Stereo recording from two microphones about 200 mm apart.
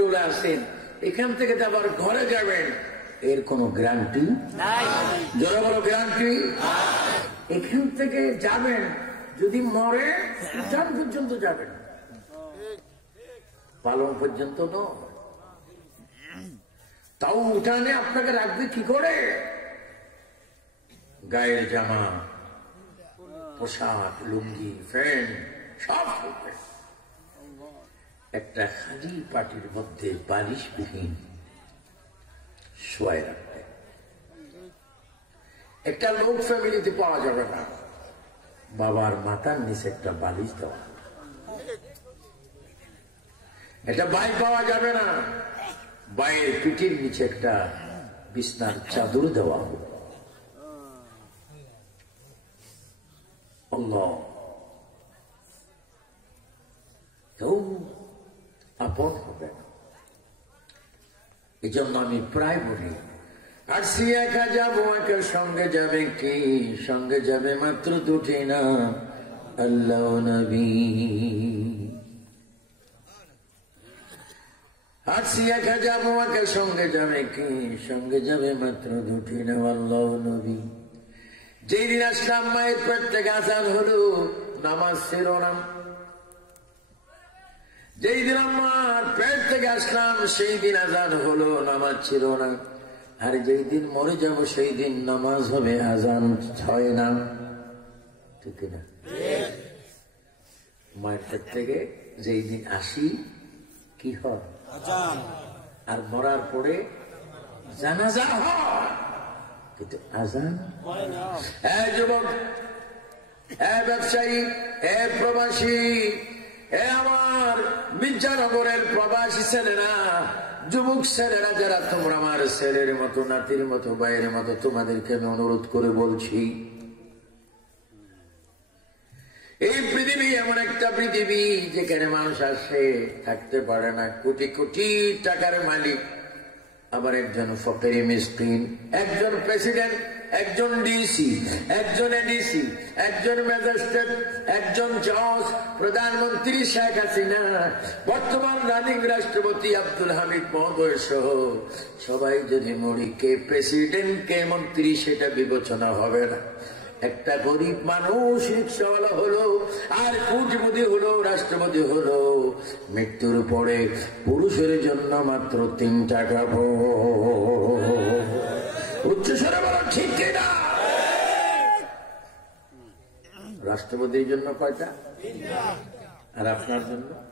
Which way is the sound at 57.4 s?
50° right (ahead or behind).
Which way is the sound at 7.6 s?
50° right (ahead or behind).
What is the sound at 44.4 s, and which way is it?
A man's voice, 50° right (ahead or behind).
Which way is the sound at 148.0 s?
50° right (ahead or behind).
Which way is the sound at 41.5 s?
45° right (ahead or behind).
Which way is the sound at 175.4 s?
40° left (ahead or behind).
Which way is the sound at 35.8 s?
50° right (ahead or behind).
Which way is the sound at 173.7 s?
50° right (ahead or behind).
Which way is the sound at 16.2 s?
5° right (ahead or behind).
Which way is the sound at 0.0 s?
50° right (ahead or behind).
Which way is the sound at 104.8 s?
25° left (ahead or behind).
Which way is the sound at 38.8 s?
50° right (ahead or behind).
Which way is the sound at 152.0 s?
45° right (ahead or behind).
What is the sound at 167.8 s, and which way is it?
Music, 10° left (ahead or behind).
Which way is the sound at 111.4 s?
50° right (ahead or behind).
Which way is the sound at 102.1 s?
50° right (ahead or behind).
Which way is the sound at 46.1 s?
50° right (ahead or behind).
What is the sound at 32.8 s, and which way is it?
A man's voice, 50° right (ahead or behind).